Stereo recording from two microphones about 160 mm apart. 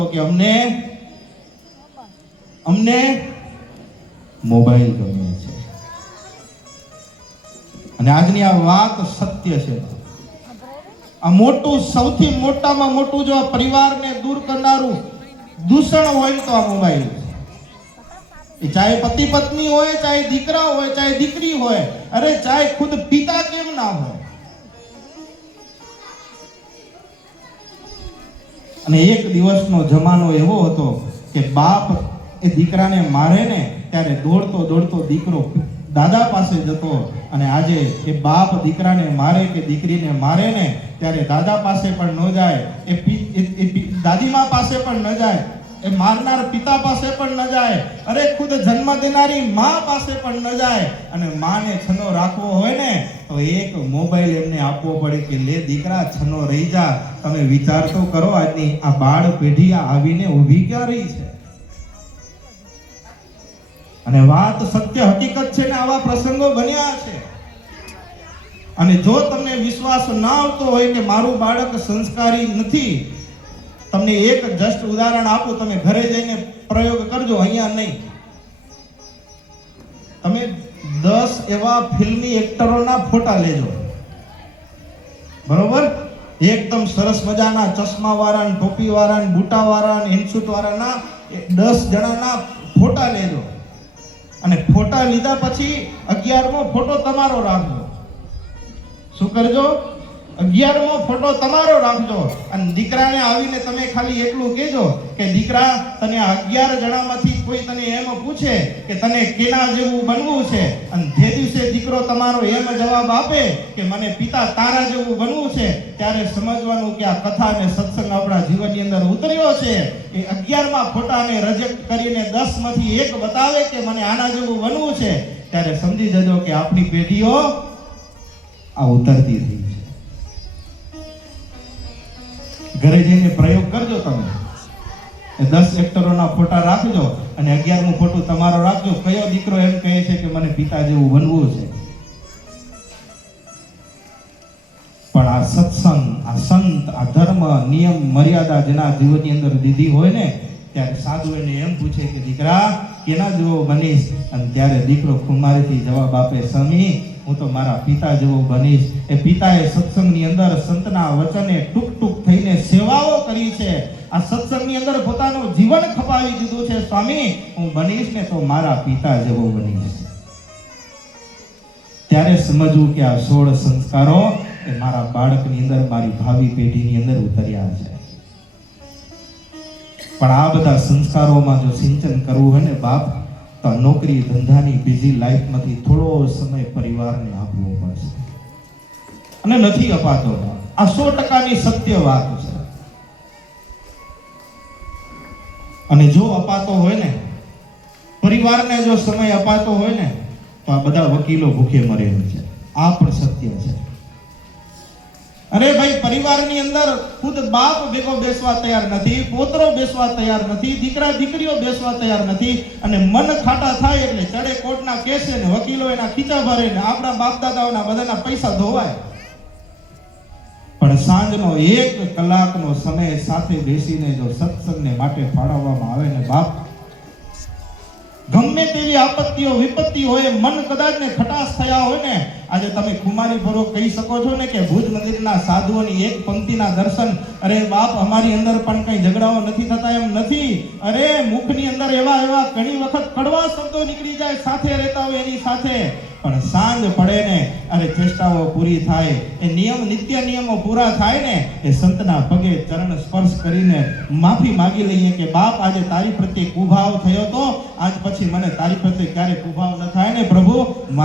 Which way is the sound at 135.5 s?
30° left (ahead or behind).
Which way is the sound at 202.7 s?
50° left (ahead or behind).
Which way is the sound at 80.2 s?
35° left (ahead or behind).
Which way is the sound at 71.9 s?
35° left (ahead or behind).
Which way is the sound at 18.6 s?
30° left (ahead or behind).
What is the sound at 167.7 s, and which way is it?
A man's voice, 35° left (ahead or behind).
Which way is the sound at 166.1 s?
30° left (ahead or behind).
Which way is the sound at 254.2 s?
35° left (ahead or behind).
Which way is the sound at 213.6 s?
35° left (ahead or behind).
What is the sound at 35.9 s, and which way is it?
Speech, 35° left (ahead or behind).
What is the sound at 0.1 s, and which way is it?
A man's voice, 35° left (ahead or behind).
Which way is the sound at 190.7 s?
30° left (ahead or behind).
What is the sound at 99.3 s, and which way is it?
A man's voice, 35° left (ahead or behind).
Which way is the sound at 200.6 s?
55° left (ahead or behind).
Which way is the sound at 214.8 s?
35° left (ahead or behind).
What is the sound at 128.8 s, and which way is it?
A man's voice, 35° left (ahead or behind).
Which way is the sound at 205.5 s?
40° left (ahead or behind).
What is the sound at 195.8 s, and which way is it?
A man's voice, 50° left (ahead or behind).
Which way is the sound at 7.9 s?
35° left (ahead or behind).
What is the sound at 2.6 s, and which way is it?
A man's voice, 35° left (ahead or behind).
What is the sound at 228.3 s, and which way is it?
A man's voice, 35° left (ahead or behind).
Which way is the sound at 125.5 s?
35° left (ahead or behind).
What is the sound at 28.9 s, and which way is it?
Speech, 30° left (ahead or behind).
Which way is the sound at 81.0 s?
35° left (ahead or behind).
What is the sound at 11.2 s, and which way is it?
A man's voice, 35° left (ahead or behind).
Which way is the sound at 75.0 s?
35° left (ahead or behind).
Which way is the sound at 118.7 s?
35° left (ahead or behind).